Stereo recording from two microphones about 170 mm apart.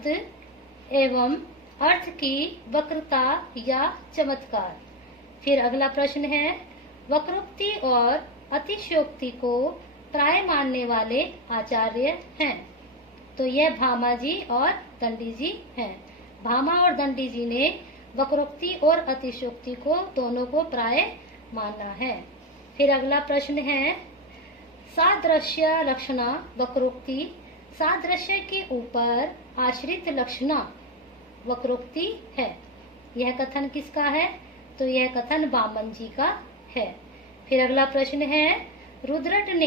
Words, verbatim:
एवं अर्थ की वक्रता या चमत्कार। फिर अगला प्रश्न है, वक्रोक्ति और अतिशयोक्ति को प्राय मानने वाले आचार्य हैं। तो यह भामा जी और दंडी जी हैं। भामा और दंडी जी ने वक्रोक्ति और अतिशयोक्ति को दोनों को प्राय माना है। फिर अगला प्रश्न है, सादृश्य लक्षणा वक्रोक्ति, सादृश्य के ऊपर आश्रित लक्षणा वक्रोक्ति है। यह कथन किसका है? तो यह कथन वामन जी का है। फिर अगला प्रश्न है, रुद्रट ने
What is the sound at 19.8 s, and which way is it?
A woman's voice, 60° left (ahead or behind).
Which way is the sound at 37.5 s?
60° left (ahead or behind).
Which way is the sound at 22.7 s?
70° left (ahead or behind).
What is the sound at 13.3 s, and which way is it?
A woman's voice, 60° left (ahead or behind).